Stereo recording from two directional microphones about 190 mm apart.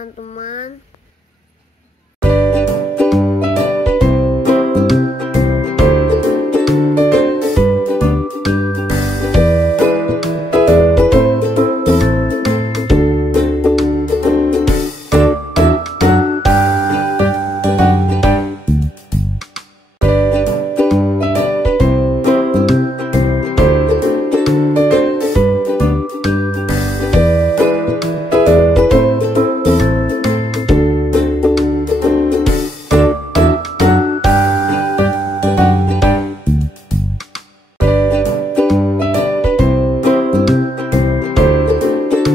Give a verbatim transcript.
teman-teman.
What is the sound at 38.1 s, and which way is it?
Music, 5° left (ahead or behind).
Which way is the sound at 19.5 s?
5° left (ahead or behind).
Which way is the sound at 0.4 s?
40° left (ahead or behind).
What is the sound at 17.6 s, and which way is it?
Music, centre (ahead or behind).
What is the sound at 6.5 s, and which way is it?
Music, 5° left (ahead or behind).